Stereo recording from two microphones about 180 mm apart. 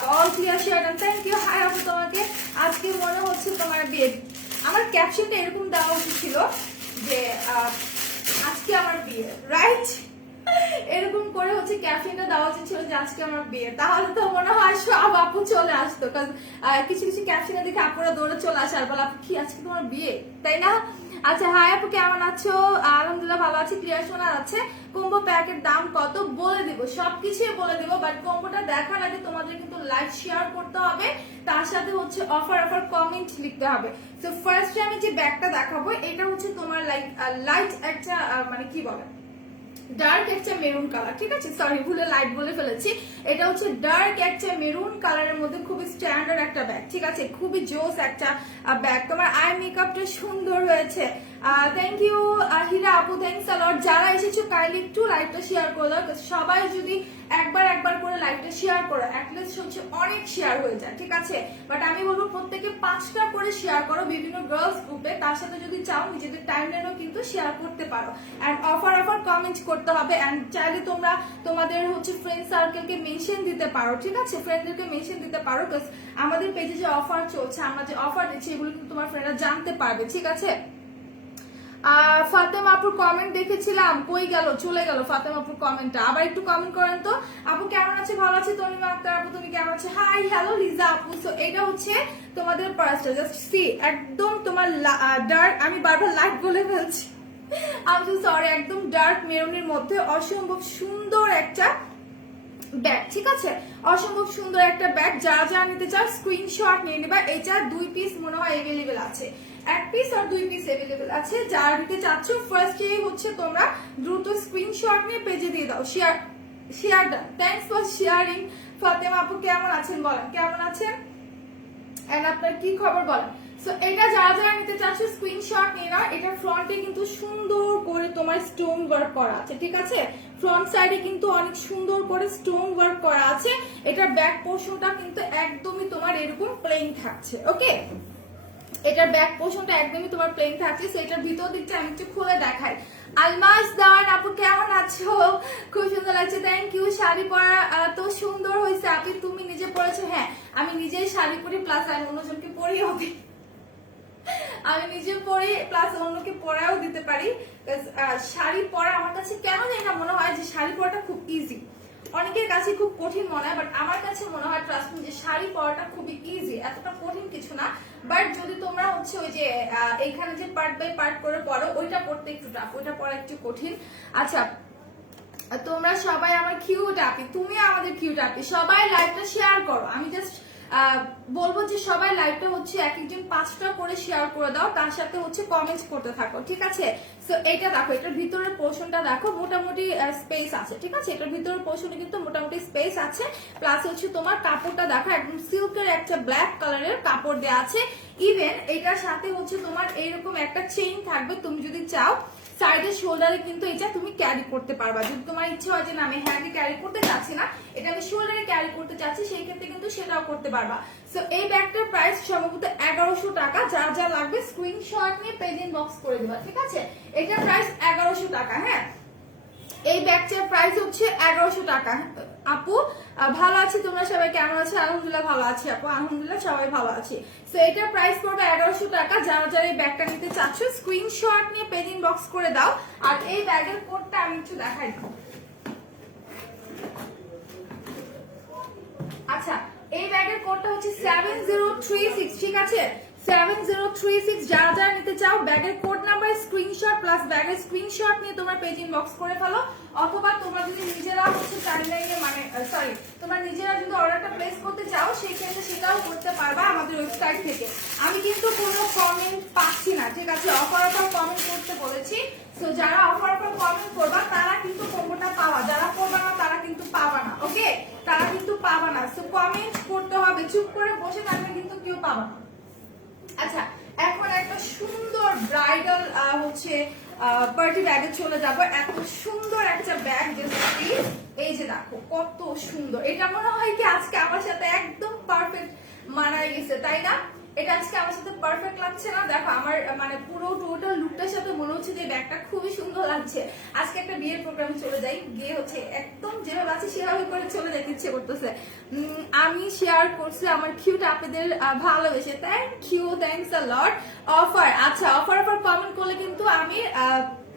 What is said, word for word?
All clear share done, thank you. High আপু, তোমাকে আজকে মনে হচ্ছে তোমার বিয়ে। আমার ক্যাপশনটা এরকম দেওয়া উচিত ছিল যে আজকে আমার বিয়ে, রাইট? এরকম করে হচ্ছে ক্যাপশনটা দেওয়া উচিত ছিল যে আজকে আমার বিয়ে, তাহলে তো মনে হয় সব আপু চলে আসতো। কারণ কিছু কিছু ক্যাপশনে দেখে আপুরা দৌড়ে চলে আসে আর বলে আপু কি আজকে তোমার বিয়ে, তাই না? আচ্ছা, হাই আপু, কেমন আছো? আলহামদুলিল্লাহ ভালো আছি, ক্লিয়ার শোনা যাচ্ছে। কম্বো প্যাকের দাম কত বলে দিব, সবকিছুই বলে দিব, বাট কম্বোটা দেখার আগে তোমাদের কিন্তু লাইক শেয়ার করতে হবে, তার সাথে হচ্ছে অফার অফার কমেন্ট লিখতে হবে। তো ফার্স্টে আমি যে ব্যাগটা দেখাবো এটা হচ্ছে তোমার লাইক লাইট একটা মানে কি বলে ডার্ক একটা মেরুন কালার, ঠিক আছে? সরি, ভুলে লাইট বলে ফেলেছি। এটা হচ্ছে ডার্ক একটা মেরুন কালারের মধ্যে খুবই স্ট্যান্ডার্ড একটা ব্যাগ, ঠিক আছে? খুবই জোস একটা ব্যাগ। তোমার আই মেকআপটা সুন্দর হয়েছে, থ্যাংক ইউ হিরা আপু, থ্যাংকস আ লট। যারা এসেছো কাইন্ডলি একটু লাইভটা শেয়ার করে দাও, সবাই যদি একবার একবার করে লাইভটা শেয়ার করো অ্যাটলিস্ট হচ্ছে অনেক শেয়ার হয়ে যায়, ঠিক আছে? বাট আমি বলবো প্রত্যেকে পাঁচটা করে শেয়ার করো বিভিন্ন গার্লস গ্রুপে, তার সাথে যদি চাও নিজেদের টাইমলাইনও কিন্তু শেয়ার করতে পারো। অ্যান্ড অফার অফার কমেন্ট করতে হবে, অ্যান্ড চাইলে তোমরা তোমাদের হচ্ছে ফ্রেন্ড সার্কেলকে মেনশন দিতে পারো, ঠিক আছে? ফ্রেন্ডদেরকে মেনশন দিতে পারো, বিকজ আমাদের পেজে যে অফার চলছে, আমরা যে অফার দিচ্ছি এগুলো কিন্তু তোমার ফ্রেন্ডরা জানতে পারবে, ঠিক আছে? ফাতেমা আপুর কমেন্ট দেখেছিলাম, কই গেল, চলে গেল ফাতেমা আপুর কমেন্টটা। আবার একটু কমেন্ট করেন তো। আপু কেমন আছে? ভালো আছে। তনিমা আক্তার আপু, তুমি কেমন আছো? হাই, হ্যালো লিজা আপু। সো এটা হচ্ছে তোমাদের পার্সটা, জাস্ট সি, একদম তোমার ডার্ক, আমি বারবার লাইট বলে ফেলছি, আমি তো সরি, একদম ডার্ক মেরুনের মধ্যে অসম্ভব সুন্দর একটা ব্যাগ, ঠিক আছে? অসম্ভব সুন্দর একটা ব্যাগ। যারা যারা নিতে চাও স্ক্রিনশট নিয়ে নিবা। এটা দুই পিস মনে হয় এভেলেবেল আছে, এক পিস আর দুই পিস এভেলেবেল আছে। যারা নিতে চাচ্ছ ফার্স্টে হচ্ছে তোমরা দ্রুত স্ক্রিনশট নিয়ে পেজে দিয়ে দাও। শেয়ার শেয়ার দাও, থ্যাঙ্কস ফর শেয়ারিং। ফাতেমা আপু কেমন আছেন বলেন, কেমন আছেন এন্ড আপনার কি খবর বলেন। সো এটা যারা যারা নিতে চাচ্ছ স্ক্রিনশট নিয়ে নাও। এটা ফ্রন্টে কিন্তু সুন্দর করে তোমার স্টোন ওয়ার্ক করা আছে, ঠিক আছে? ফ্রন্ট সাইডে কিন্তু অনেক সুন্দর করে স্টোন ওয়ার্ক করা আছে। এটার ব্যাক পোর্শনটা কিন্তু একদমই তোমার এরকম প্লেন থাকছে, ওকে? এটার ব্যাক পোর্শনটা একদমই তোমার প্লেন থাকছে। সো এটার ভিতর দিকটা আমি একটু খুলে দেখাই। আলমাস দান আপু কেমন আছো? খুব সুন্দর লাগছে, থ্যাংক ইউ। শাড়ি পরা তো সুন্দর হয়েছে আপনি, তুমি নিজে পরেছো? হ্যাঁ, আমি নিজেই শাড়ি পরি, প্লাস আমি অন্যজনকে পরিও দিই। আমি নিজে পরি প্লাস অন্যকে পরাও দিতে পারি। শাড়ি পরা আমার কাছে কেন জানি না মনে হয় যে শাড়ি পরাটা খুব ইজি, অনেকের কাছে খুব কঠিন মনে হয়, বাট আমার কাছে মনে হয় ট্রাস্ট মি যে শাড়ি পরাটা খুবই ইজি, এতটা কঠিন কিছু না। বাট যদি তোমরা হচ্ছে ওই যে এইখানে যে পার্ট বাই পার্ট করে পরো ওইটা পড়তে একটু টাফ, ওইটা পড়া একটু কঠিন। আচ্ছা তোমরা সবাই আমার কিউট আপি, তুমি আমাদের কিউট আপি, সবাই লাইভটা শেয়ার করো। আমি জাস্ট বলবো যে সবাই লাইভটা হচ্ছে এক একজন পাঁচটা করে শেয়ার করে দাও, তার সাথে হচ্ছে কমেন্টস করতে থাকো, ঠিক আছে? সো এটা দেখো, এটার ভিতরের পোর্শনটা দেখো মোটামুটি স্পেস আছে, ঠিক আছে? এটার ভিতরের পোর্শনে কিন্তু মোটামুটি স্পেস আছে। প্লাস হচ্ছে তোমার কাপড়টা দেখো একদম সিল্কের একটা ব্ল্যাক কালারের কাপড় দেওয়া আছে। ইভেন এটার সাথে হচ্ছে তোমার এইরকম একটা চেইন থাকবে, তুমি যদি চাও সাইডের শোল্ডারে কিন্তু এটা তুমি ক্যারি করতে পারবা। যদি তোমার ইচ্ছে হয় যে না আমি হ্যান্ডে ক্যারি করতে চাচ্ছি না, এটা আমি শোল্ডারে ক্যারি করতে চাচ্ছি, সেই ক্ষেত্রে কিন্তু সেটাও করতে পারবা। সো এই ব্যাগটার প্রাইস সম্ভবত এগারোশো টাকা। যার যা লাগবে স্ক্রিনশট নিয়ে পেজ ইনবক্স করে দিবা, ঠিক আছে? এটার প্রাইস এগারোশো টাকা। হ্যাঁ, এই ব্যাগটার প্রাইস হচ্ছে এগারোশো টাকা। আপু ভালো আছি, তোমরা সবাই কেমন আছো? আলহামদুলিল্লাহ ভালো আছি আপু, আলহামদুলিল্লাহ সবাই ভালো আছি। সো এটার প্রাইস পড়বে এগারোশো টাকা। যারা যারা এই ব্যাগটা নিতে চাচ্ছ স্ক্রিনশট নিয়ে পেজ ইনবক্স করে দাও। আর এই ব্যাগের কোডটা আমি একটু দেখাই দেব। আচ্ছা, এই ব্যাগের কোডটা হচ্ছে সেভেন জিরো থ্রি সিক্স, ঠিক আছে? Seven zero three six. যারা যারা নিতে চাও ব্যাগের কোড নাম্বার স্ক্রিনশট প্লাস ব্যাগের স্ক্রিনশট নিয়ে তোমরা পেজ ইনবক্স করে ফেলো, অথবা তোমরা যদি নিজেরা হচ্ছে টাইমলাইনে মানে সরি তোমরা নিজেরা যদি অর্ডারটা প্লেস করতে চাও সেই ক্ষেত্রে সেটাও করতে পারবা আমাদের ওয়েবসাইট থেকে। আমি কিন্তু কোনো কমেন্ট পাচ্ছি না, ঠিক আছে? অফার অফার কমেন্ট করতে বলেছি। সো যারা অফার অফার কমেন্ট করবা তারা কিন্তু কোনটা পাওয়া, যারা করবা না তারা কিন্তু পাবা না, ওকে? তারা কিন্তু পাবা না। সো কমেন্ট করতে হবে, চুপ করে বসে থাকলে কিন্তু কেউ পাবা না। আচ্ছা, এখন একটা সুন্দর ব্রাইডাল হচ্ছে পার্টি ব্যাগে চলে যাবো। এত সুন্দর একটা ব্যাগ, এই যে দেখো কত সুন্দর। এটা মনে হয় কি আজকে আমার সাথে একদম পারফেক্ট মানায় গেছে, তাই না? এটা আজকে আমার সাথে পারফেক্ট লাগছে না? দেখো আমার মানে পুরো টোটাল লুকটার সাথে মনে হচ্ছে যে ব্যাগটা খুবই সুন্দর লাগছে। আজকে একটা বিয়ের প্রোগ্রামে চলে যাই, গিয়ে হচ্ছে একদম যেভাবে আছে সেভাবে করে চলে যেতে ইচ্ছে করতেছে। আমি শেয়ার করছি আমার কিউট আপনাদের ভালোবেসে, thank you, thanks a lot. Offer, আচ্ছা অফার অফার কমেন্ট করলে কিন্তু আমি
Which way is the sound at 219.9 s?
20° left (ahead or behind).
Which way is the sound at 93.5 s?
20° left (ahead or behind).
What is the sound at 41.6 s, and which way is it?
A woman's voice, 15° left (ahead or behind).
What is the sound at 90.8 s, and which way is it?
A woman's voice, 20° left (ahead or behind).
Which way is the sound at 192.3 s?
20° left (ahead or behind).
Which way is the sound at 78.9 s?
20° left (ahead or behind).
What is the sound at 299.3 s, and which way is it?
A woman's voice, 20° left (ahead or behind).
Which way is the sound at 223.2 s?
20° left (ahead or behind).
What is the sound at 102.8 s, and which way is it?
A woman's voice, 20° left (ahead or behind).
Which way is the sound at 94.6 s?
20° left (ahead or behind).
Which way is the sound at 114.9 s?
20° left (ahead or behind).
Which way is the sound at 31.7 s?
20° left (ahead or behind).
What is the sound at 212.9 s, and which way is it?
A woman's voice, 20° left (ahead or behind).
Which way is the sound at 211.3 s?
20° left (ahead or behind).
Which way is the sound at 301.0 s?
20° left (ahead or behind).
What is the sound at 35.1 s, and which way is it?
A woman's voice, 20° left (ahead or behind).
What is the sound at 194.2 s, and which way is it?
A woman's voice, 25° left (ahead or behind).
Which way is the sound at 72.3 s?
25° left (ahead or behind).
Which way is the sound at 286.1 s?
20° left (ahead or behind).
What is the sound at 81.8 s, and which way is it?
A woman's voice, 20° left (ahead or behind).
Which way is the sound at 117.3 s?
20° left (ahead or behind).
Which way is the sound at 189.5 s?
25° left (ahead or behind).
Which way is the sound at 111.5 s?
20° left (ahead or behind).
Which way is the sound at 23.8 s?
20° left (ahead or behind).